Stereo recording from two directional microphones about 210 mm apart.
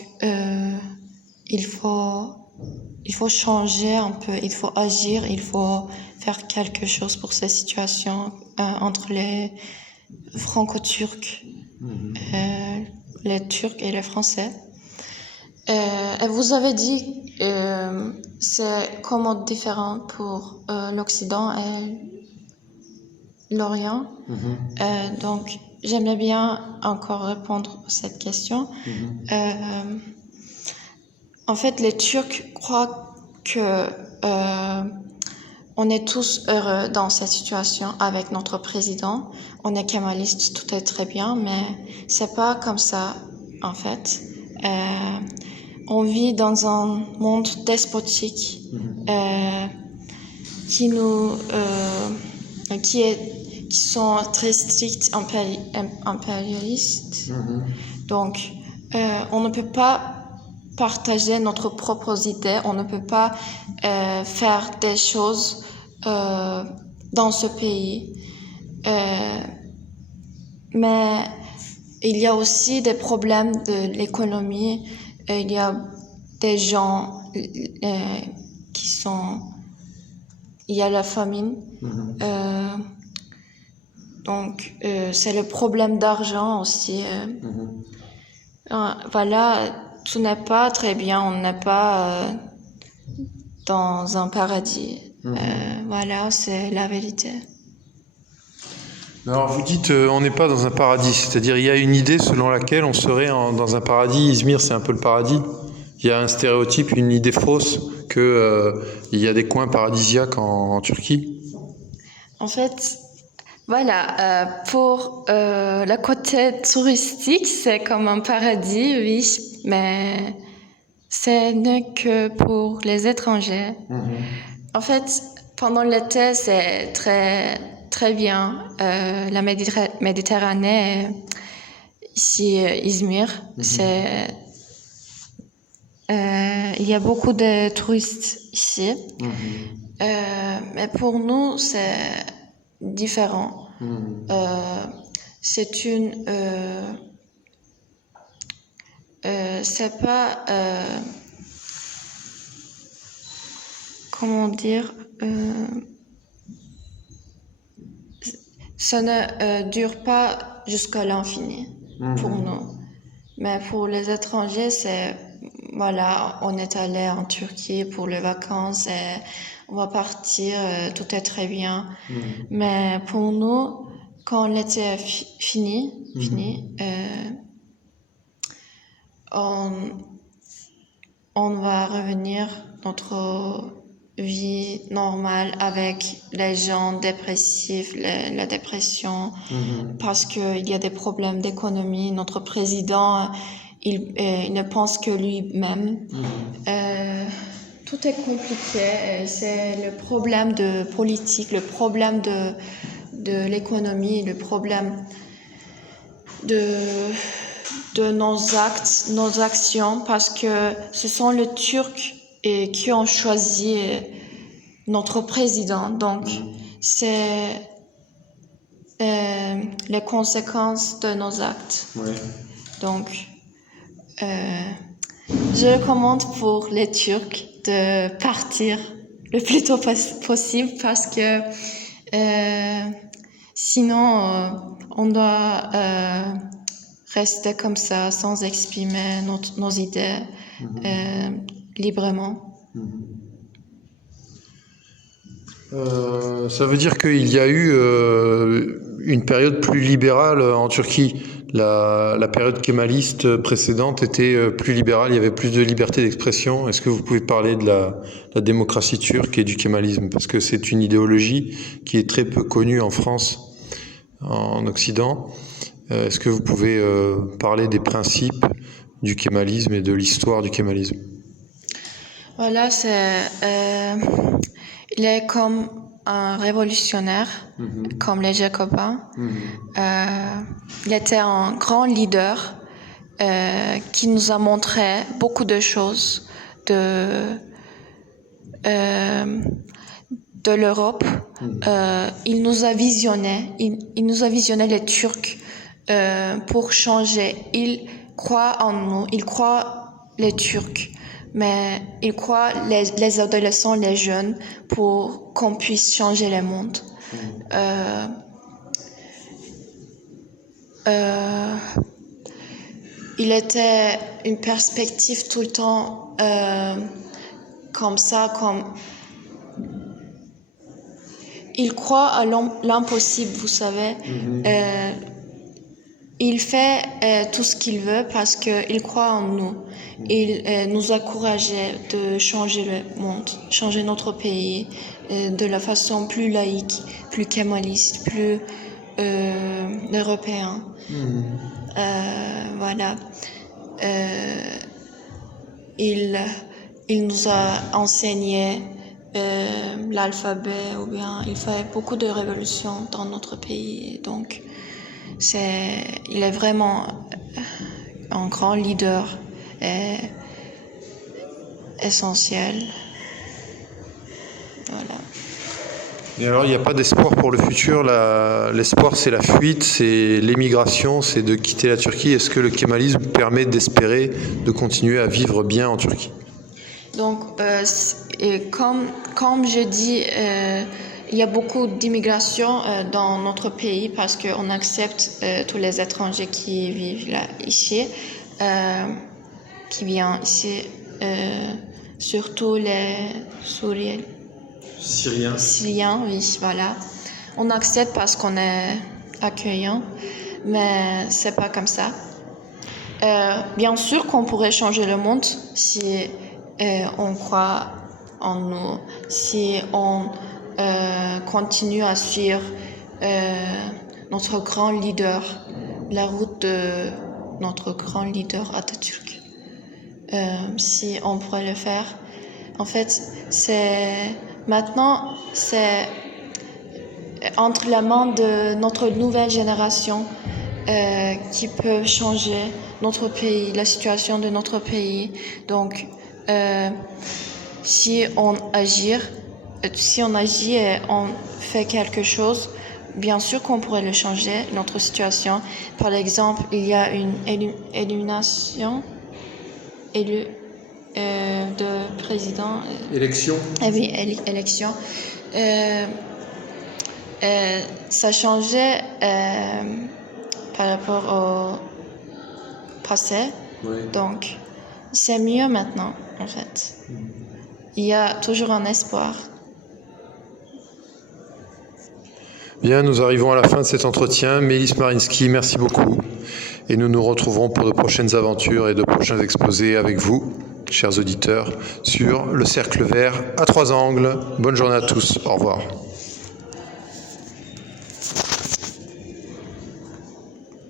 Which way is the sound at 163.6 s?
40° right (ahead or behind).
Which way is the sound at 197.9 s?
45° right (ahead or behind).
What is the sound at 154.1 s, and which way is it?
Speech, 40° right (ahead or behind).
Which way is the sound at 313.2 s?
35° right (ahead or behind).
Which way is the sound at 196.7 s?
40° right (ahead or behind).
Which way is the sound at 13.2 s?
35° right (ahead or behind).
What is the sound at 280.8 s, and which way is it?
Speech, 45° right (ahead or behind).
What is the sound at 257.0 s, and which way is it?
A man's voice, 45° right (ahead or behind).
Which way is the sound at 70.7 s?
25° right (ahead or behind).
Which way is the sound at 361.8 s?
40° right (ahead or behind).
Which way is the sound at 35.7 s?
25° right (ahead or behind).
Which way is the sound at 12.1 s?
35° right (ahead or behind).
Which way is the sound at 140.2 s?
45° right (ahead or behind).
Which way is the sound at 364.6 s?
30° right (ahead or behind).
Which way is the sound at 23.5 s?
20° right (ahead or behind).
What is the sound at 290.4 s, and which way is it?
Speech, 45° right (ahead or behind).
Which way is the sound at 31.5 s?
35° right (ahead or behind).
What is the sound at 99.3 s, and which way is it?
Speech, 20° right (ahead or behind).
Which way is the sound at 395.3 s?
40° right (ahead or behind).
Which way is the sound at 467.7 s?
40° right (ahead or behind).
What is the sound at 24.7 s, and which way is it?
Mantra, 30° right (ahead or behind).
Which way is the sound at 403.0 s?
40° right (ahead or behind).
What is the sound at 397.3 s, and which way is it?
A woman's voice, 45° right (ahead or behind).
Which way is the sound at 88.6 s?
20° right (ahead or behind).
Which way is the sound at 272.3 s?
40° right (ahead or behind).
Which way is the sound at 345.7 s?
40° right (ahead or behind).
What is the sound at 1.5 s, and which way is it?
Speech, 40° right (ahead or behind).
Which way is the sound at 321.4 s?
30° right (ahead or behind).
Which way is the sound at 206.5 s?
35° right (ahead or behind).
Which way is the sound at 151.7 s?
45° right (ahead or behind).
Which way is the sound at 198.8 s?
45° right (ahead or behind).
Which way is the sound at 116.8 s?
45° right (ahead or behind).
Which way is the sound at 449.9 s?
30° right (ahead or behind).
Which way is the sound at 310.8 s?
45° right (ahead or behind).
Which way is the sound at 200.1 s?
40° right (ahead or behind).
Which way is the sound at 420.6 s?
30° right (ahead or behind).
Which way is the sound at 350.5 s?
25° right (ahead or behind).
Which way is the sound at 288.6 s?
45° right (ahead or behind).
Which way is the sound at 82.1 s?
25° right (ahead or behind).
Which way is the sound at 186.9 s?
40° right (ahead or behind).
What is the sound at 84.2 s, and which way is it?
A woman's voice, 35° right (ahead or behind).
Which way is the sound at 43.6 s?
25° right (ahead or behind).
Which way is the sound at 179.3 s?
40° right (ahead or behind).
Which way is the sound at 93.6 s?
30° right (ahead or behind).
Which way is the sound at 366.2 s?
35° right (ahead or behind).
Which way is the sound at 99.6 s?
40° right (ahead or behind).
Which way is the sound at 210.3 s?
30° right (ahead or behind).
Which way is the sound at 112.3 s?
35° right (ahead or behind).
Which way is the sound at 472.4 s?
50° right (ahead or behind).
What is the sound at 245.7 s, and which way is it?
Mantra, 20° right (ahead or behind).